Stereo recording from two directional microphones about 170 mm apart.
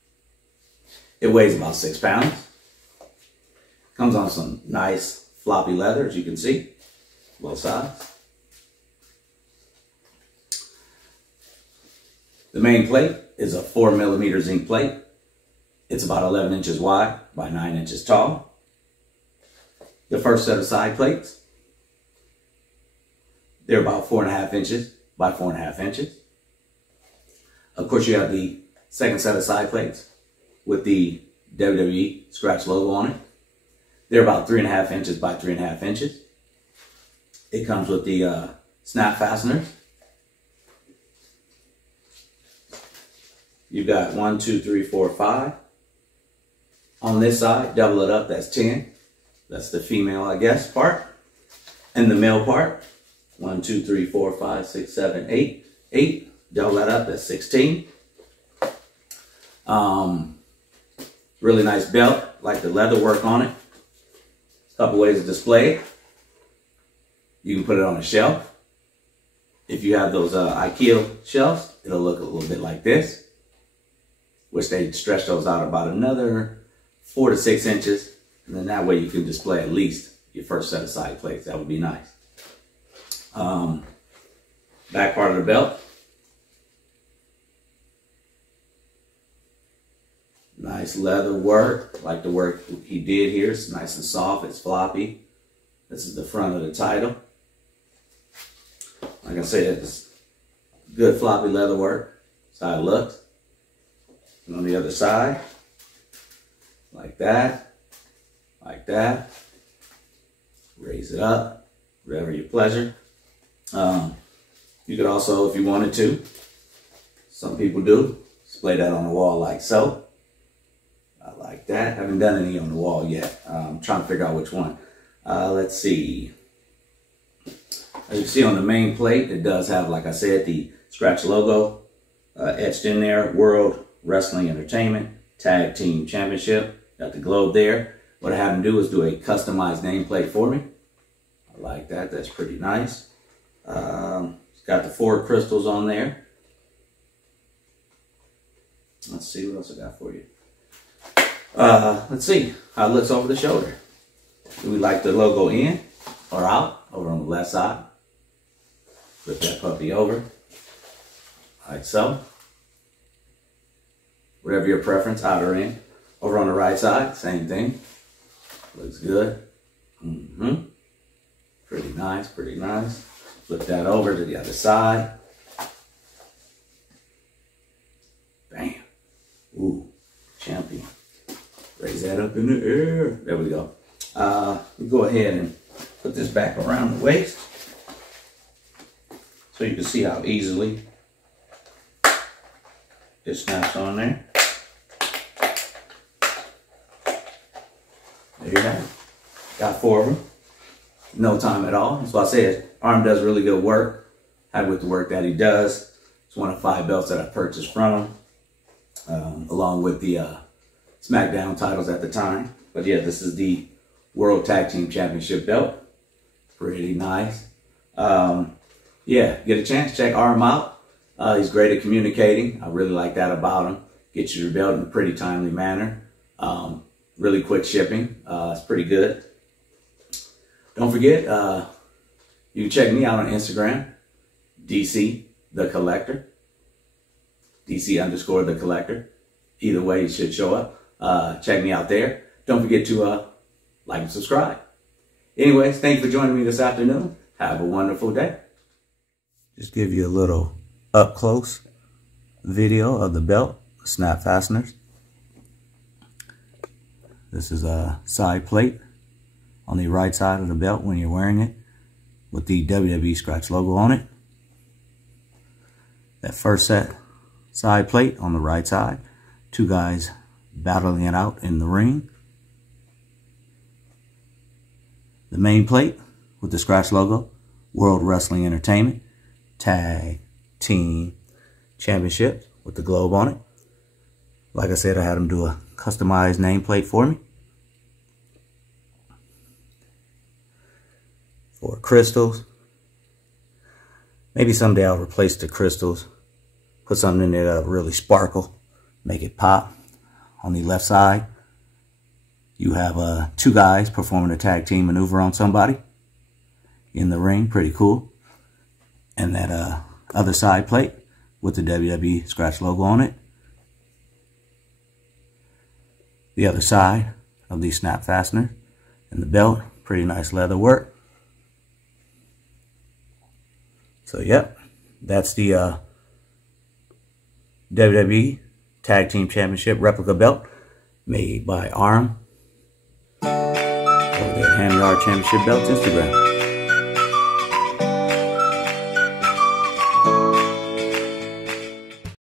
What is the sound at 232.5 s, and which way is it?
Speech, 5° right (ahead or behind).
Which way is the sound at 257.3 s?
15° left (ahead or behind).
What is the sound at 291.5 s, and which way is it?
Speech, 20° left (ahead or behind).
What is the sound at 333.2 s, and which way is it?
Music, centre (ahead or behind).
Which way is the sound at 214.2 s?
5° right (ahead or behind).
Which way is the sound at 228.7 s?
5° right (ahead or behind).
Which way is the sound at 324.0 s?
15° left (ahead or behind).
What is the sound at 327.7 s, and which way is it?
Speech, 15° left (ahead or behind).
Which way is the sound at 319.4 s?
10° left (ahead or behind).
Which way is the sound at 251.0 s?
20° left (ahead or behind).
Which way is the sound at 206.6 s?
5° right (ahead or behind).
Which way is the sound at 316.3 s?
10° left (ahead or behind).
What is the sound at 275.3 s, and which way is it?
Speech, 20° left (ahead or behind).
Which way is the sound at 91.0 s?
Centre (ahead or behind).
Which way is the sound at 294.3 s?
20° left (ahead or behind).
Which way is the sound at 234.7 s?
5° right (ahead or behind).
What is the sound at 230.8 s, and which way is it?
Speech, centre (ahead or behind).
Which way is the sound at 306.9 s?
20° left (ahead or behind).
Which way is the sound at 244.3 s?
5° right (ahead or behind).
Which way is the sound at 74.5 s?
5° right (ahead or behind).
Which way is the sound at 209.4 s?
5° right (ahead or behind).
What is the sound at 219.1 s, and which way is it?
Speech, centre (ahead or behind).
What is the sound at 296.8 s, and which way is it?
Speech, 20° left (ahead or behind).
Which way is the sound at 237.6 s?
5° right (ahead or behind).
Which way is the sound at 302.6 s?
20° left (ahead or behind).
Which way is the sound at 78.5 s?
5° right (ahead or behind).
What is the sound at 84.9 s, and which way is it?
Speech, 5° right (ahead or behind).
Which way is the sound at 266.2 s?
20° left (ahead or behind).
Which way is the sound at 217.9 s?
5° right (ahead or behind).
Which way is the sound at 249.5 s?
20° left (ahead or behind).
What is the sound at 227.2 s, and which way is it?
Speech, 5° right (ahead or behind).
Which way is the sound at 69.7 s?
Centre (ahead or behind).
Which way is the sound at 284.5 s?
15° left (ahead or behind).